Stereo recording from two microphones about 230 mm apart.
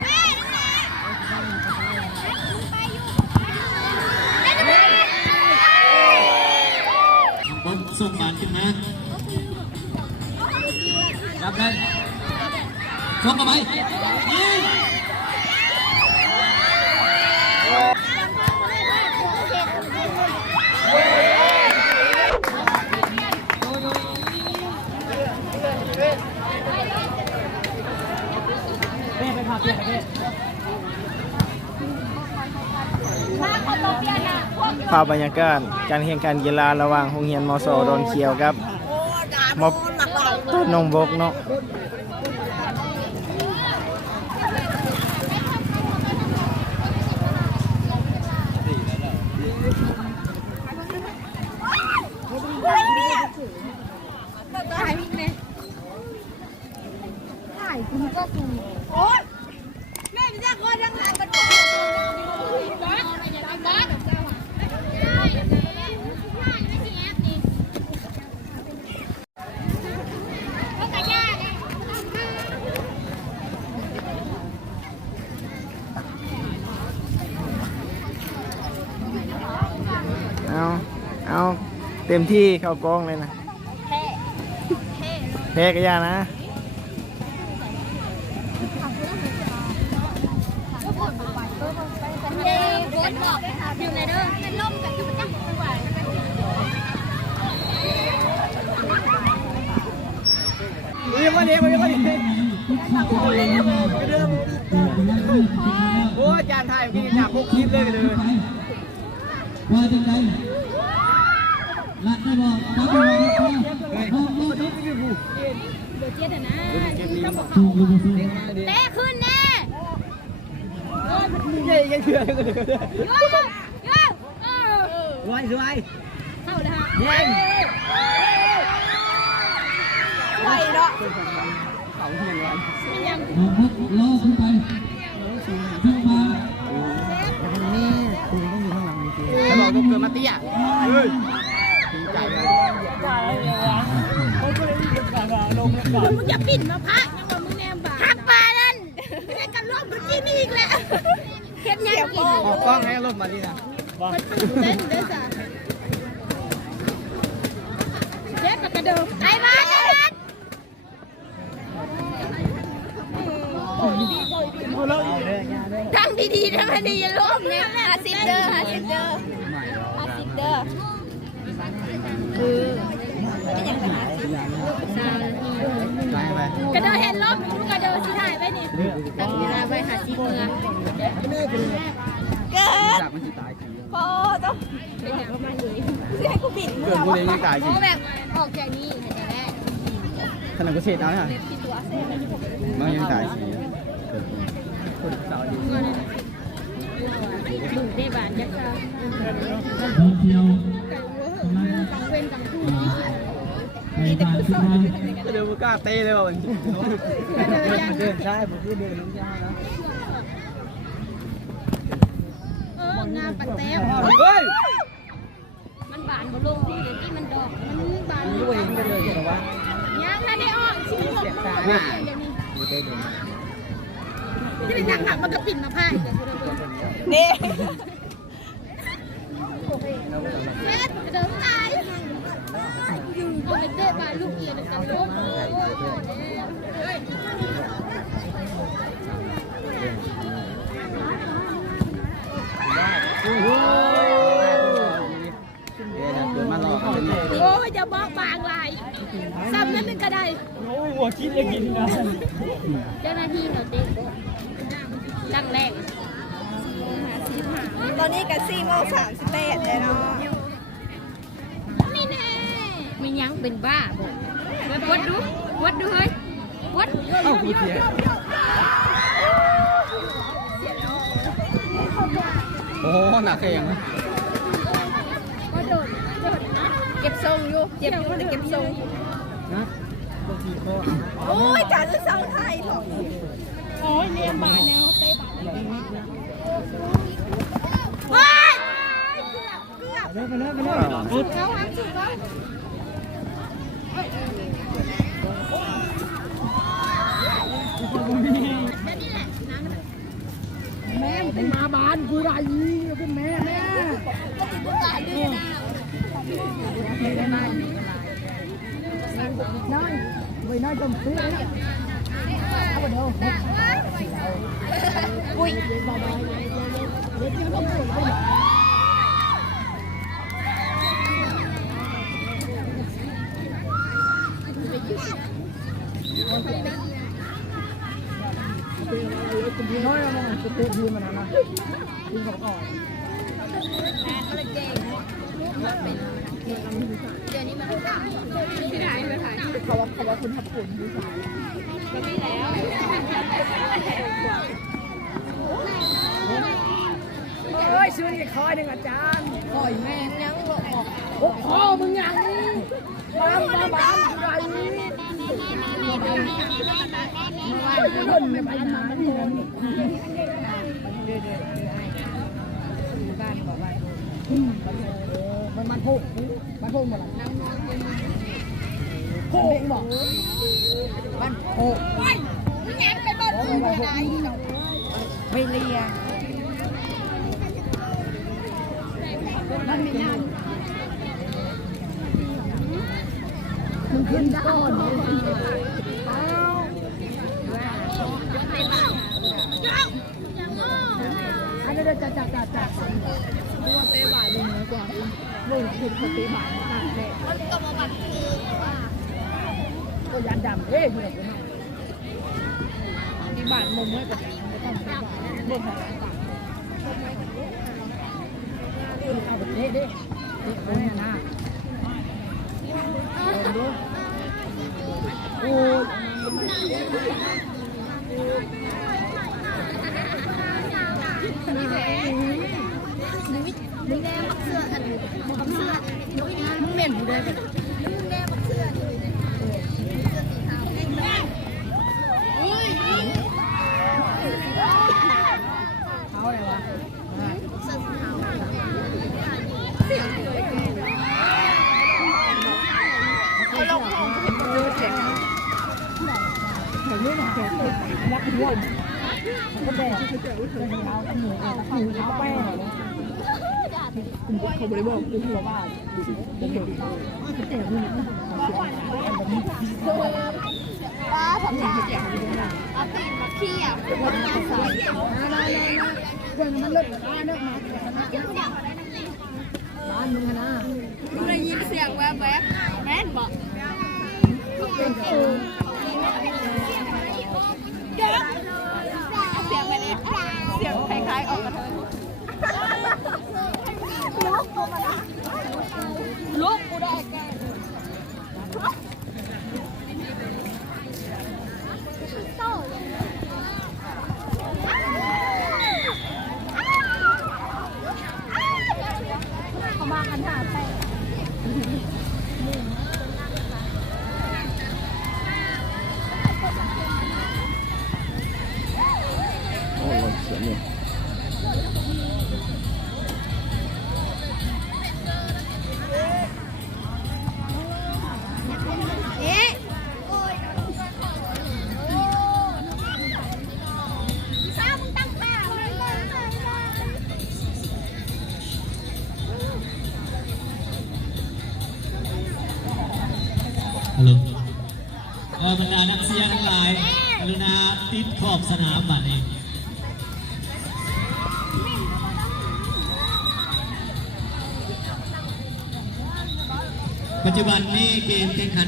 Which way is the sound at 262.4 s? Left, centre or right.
Left.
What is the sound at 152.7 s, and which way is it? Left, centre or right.
Speech, right.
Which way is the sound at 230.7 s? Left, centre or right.
Left.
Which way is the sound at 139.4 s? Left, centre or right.
Right.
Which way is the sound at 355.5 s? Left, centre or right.
Right.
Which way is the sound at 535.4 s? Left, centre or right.
Left.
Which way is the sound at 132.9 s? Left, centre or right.
Left.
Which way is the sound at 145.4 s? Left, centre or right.
Left.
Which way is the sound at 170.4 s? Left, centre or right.
Left.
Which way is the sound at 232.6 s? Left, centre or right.
Left.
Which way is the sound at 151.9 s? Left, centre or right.
Left.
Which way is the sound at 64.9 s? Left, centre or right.
Left.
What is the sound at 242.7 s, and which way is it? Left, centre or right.
Crowd, right.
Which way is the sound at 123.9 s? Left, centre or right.
Left.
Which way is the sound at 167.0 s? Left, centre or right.
Left.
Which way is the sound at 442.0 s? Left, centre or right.
Left.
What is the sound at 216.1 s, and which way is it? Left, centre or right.
Music, left.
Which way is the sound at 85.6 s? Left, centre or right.
Centre.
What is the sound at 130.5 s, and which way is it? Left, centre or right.
Speech, left.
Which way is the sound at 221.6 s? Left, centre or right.
Right.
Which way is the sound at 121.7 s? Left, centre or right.
Right.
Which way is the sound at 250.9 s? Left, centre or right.
Right.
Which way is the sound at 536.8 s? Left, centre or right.
Left.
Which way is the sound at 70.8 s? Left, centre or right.
Right.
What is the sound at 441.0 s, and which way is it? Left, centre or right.
Crowd, left.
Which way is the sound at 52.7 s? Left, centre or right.
Centre.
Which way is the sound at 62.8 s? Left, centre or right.
Left.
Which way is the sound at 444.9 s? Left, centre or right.
Centre.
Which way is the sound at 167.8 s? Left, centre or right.
Left.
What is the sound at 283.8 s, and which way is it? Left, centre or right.
Speech, left.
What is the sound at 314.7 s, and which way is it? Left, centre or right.
Speech, left.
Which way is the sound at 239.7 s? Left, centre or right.
Left.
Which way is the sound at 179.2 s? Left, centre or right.
Left.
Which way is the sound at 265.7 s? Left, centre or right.
Left.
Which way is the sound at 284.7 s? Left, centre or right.
Left.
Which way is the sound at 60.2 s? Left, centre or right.
Left.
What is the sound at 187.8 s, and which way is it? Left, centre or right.
Speech, left.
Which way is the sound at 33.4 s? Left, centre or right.
Centre.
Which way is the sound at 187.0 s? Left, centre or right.
Right.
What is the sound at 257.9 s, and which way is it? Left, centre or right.
Speech, left.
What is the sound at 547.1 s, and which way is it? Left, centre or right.
A man's voice, left.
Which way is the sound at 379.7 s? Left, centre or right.
Left.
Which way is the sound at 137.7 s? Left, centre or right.
Right.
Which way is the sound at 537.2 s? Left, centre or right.
Left.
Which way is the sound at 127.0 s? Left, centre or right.
Right.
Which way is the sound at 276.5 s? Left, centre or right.
Left.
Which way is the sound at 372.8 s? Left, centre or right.
Right.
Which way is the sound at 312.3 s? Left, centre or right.
Right.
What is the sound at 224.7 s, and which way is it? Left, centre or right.
Speech, left.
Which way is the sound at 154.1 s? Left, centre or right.
Left.